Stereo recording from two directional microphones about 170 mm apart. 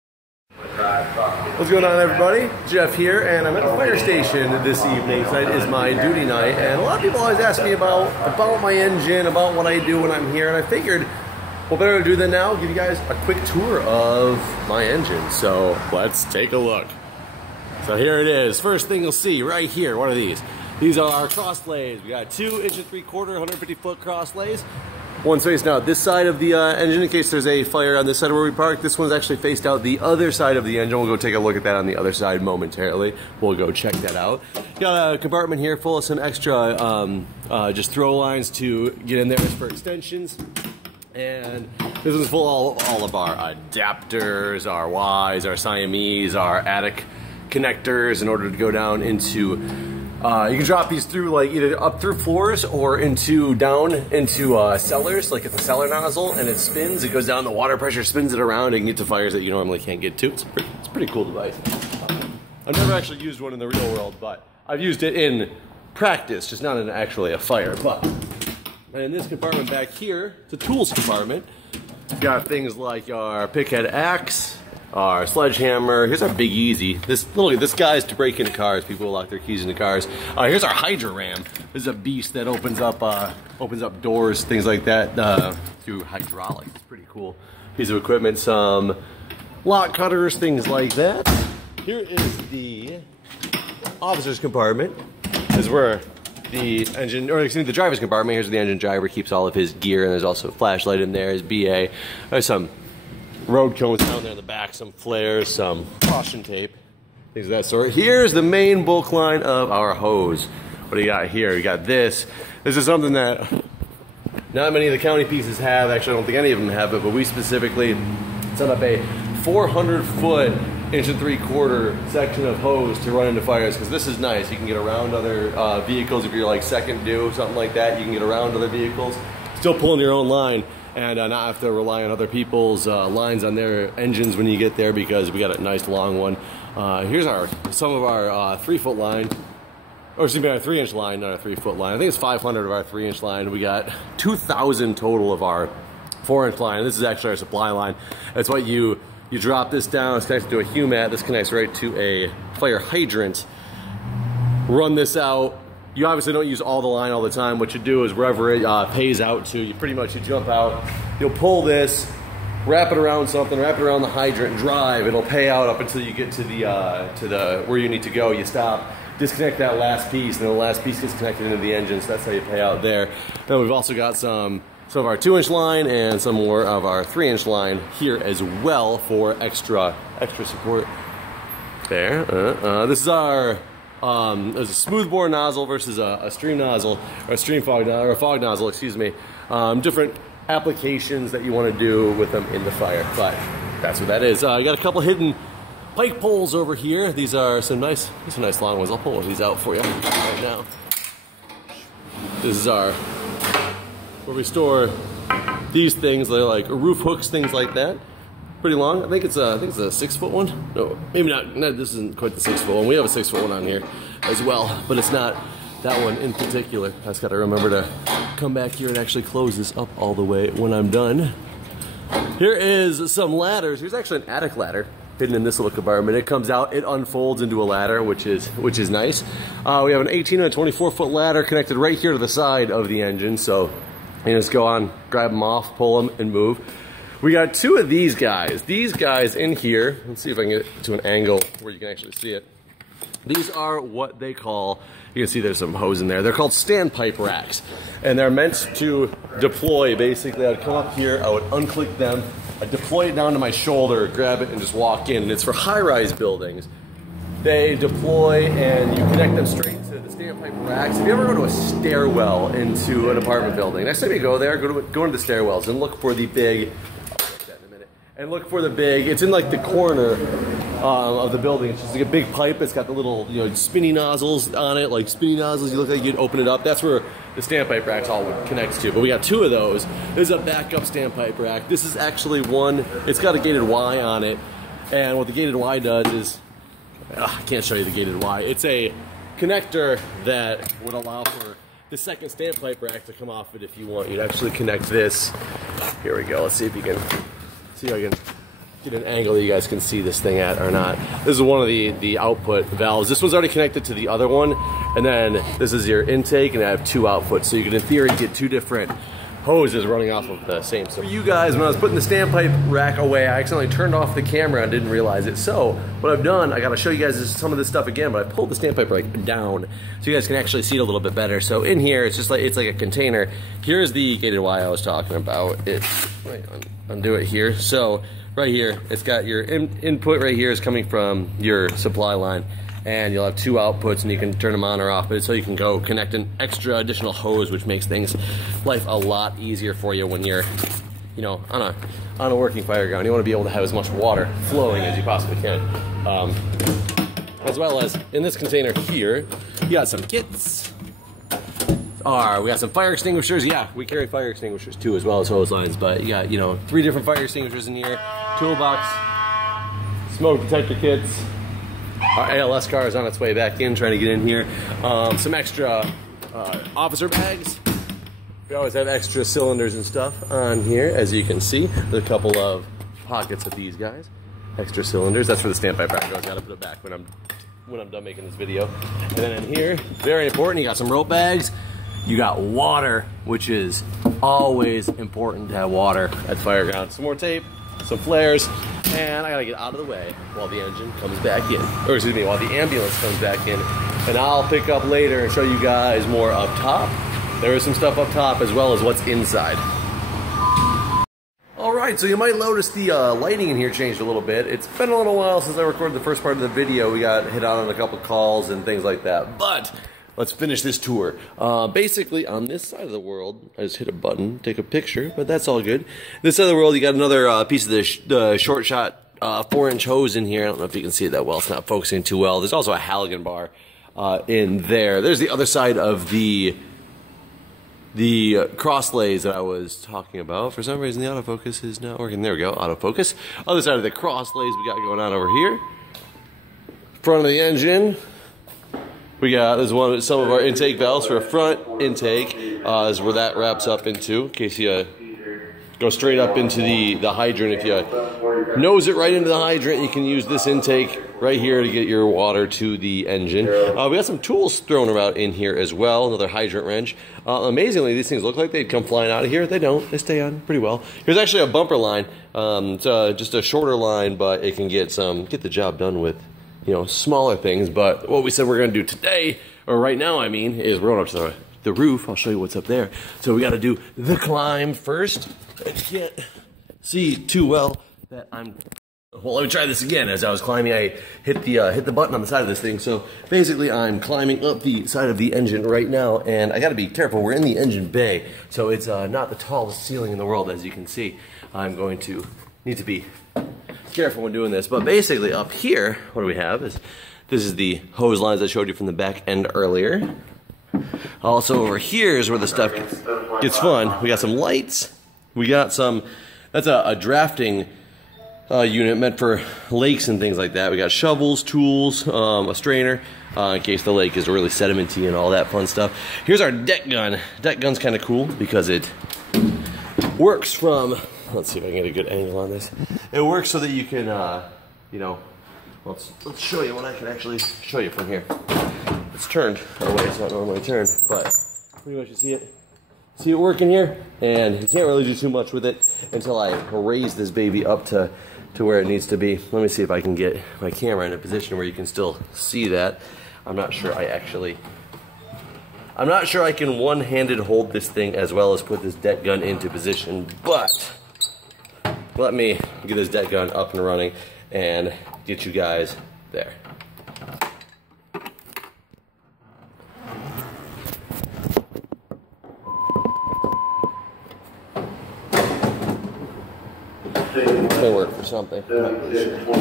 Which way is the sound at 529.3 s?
10° right (ahead or behind).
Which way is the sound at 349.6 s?
35° right (ahead or behind).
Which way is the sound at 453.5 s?
10° left (ahead or behind).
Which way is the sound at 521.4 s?
50° right (ahead or behind).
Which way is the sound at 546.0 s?
Centre (ahead or behind).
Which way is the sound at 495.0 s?
20° left (ahead or behind).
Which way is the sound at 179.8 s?
10° left (ahead or behind).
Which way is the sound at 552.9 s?
25° right (ahead or behind).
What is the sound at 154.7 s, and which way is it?
Speech, 35° right (ahead or behind).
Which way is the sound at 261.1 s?
15° right (ahead or behind).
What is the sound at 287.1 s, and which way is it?
Speech, 20° right (ahead or behind).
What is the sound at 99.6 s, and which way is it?
Speech, centre (ahead or behind).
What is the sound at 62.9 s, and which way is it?
A man's voice, centre (ahead or behind).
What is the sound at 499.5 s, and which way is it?
Speech, 20° left (ahead or behind).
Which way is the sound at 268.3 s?
20° right (ahead or behind).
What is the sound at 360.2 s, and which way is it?
Speech, 30° right (ahead or behind).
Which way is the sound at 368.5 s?
15° left (ahead or behind).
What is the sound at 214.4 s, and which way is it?
A man's voice, 35° right (ahead or behind).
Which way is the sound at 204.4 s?
40° right (ahead or behind).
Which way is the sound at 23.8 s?
30° right (ahead or behind).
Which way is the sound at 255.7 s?
25° right (ahead or behind).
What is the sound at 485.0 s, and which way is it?
Speech, 20° right (ahead or behind).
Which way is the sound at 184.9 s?
20° right (ahead or behind).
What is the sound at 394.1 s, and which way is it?
Speech, 20° right (ahead or behind).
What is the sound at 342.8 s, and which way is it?
Speech, centre (ahead or behind).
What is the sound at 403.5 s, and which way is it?
Speech, 10° right (ahead or behind).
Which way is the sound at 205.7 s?
35° right (ahead or behind).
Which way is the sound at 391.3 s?
30° right (ahead or behind).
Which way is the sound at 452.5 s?
70° left (ahead or behind).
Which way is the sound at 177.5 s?
30° right (ahead or behind).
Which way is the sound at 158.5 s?
25° left (ahead or behind).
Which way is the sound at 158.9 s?
50° left (ahead or behind).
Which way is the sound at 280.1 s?
60° right (ahead or behind).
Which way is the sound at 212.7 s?
40° right (ahead or behind).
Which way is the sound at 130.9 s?
50° right (ahead or behind).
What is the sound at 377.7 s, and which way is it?
Speech, 5° right (ahead or behind).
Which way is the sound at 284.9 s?
25° right (ahead or behind).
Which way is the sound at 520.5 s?
25° right (ahead or behind).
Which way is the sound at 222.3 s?
35° right (ahead or behind).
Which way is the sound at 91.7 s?
35° left (ahead or behind).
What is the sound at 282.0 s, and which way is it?
Speech, 20° right (ahead or behind).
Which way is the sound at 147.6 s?
25° right (ahead or behind).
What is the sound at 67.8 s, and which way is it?
Speech, 60° right (ahead or behind).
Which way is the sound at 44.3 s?
10° right (ahead or behind).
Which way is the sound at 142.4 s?
30° right (ahead or behind).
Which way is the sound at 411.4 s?
20° right (ahead or behind).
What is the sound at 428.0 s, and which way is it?
Speech, centre (ahead or behind).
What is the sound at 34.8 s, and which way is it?
Speech, 35° right (ahead or behind).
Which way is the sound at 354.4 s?
Centre (ahead or behind).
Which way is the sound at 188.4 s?
40° right (ahead or behind).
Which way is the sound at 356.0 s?
35° right (ahead or behind).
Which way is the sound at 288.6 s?
45° right (ahead or behind).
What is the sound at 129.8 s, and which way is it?
A man's voice, 25° right (ahead or behind).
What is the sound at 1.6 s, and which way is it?
Speech, 20° right (ahead or behind).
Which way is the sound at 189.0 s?
25° right (ahead or behind).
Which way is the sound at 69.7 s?
35° right (ahead or behind).